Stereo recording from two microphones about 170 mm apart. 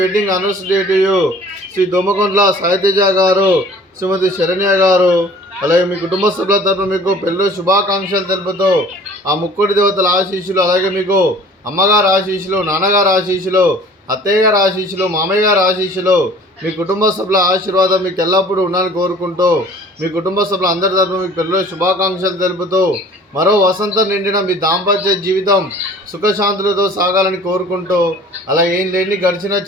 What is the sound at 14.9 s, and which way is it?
A man's voice, 15° right (ahead or behind).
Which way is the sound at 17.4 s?
20° right (ahead or behind).